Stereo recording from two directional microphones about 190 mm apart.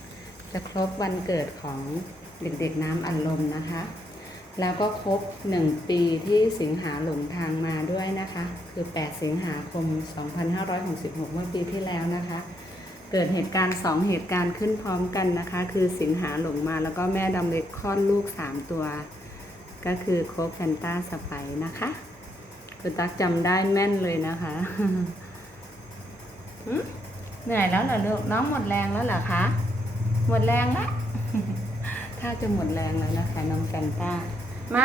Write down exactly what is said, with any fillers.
จะครบวันเกิดของเด็กๆน้ำอัดลมนะคะแล้วก็ครบหนึ่งปีที่สิงหาหลงทางมาด้วยนะคะคือแปดสิงหาคมสองพันห้าร้อยหกสิบหกเมื่อปีที่แล้วนะคะเกิดเหตุการณ์สองเหตุการณ์ขึ้นพร้อมกันนะคะคือสิงหาหลงมาแล้วก็แม่ดำเล็กคลอดลูกสามตัวก็คือโค้กแฟนต้าสไปซ์นะคะคือตั๊กจำได้แม่นเลยนะคะเหนื่อยแล้วเหรอลูกน้องหมดแรงแล้วเหรอคะหมดแรงแล้วถ้าจะหมดแรงแล้วนะคะน้องแฟนต้า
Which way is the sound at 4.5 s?
20° left (ahead or behind).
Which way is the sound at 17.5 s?
15° left (ahead or behind).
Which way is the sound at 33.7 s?
10° left (ahead or behind).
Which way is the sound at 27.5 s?
10° left (ahead or behind).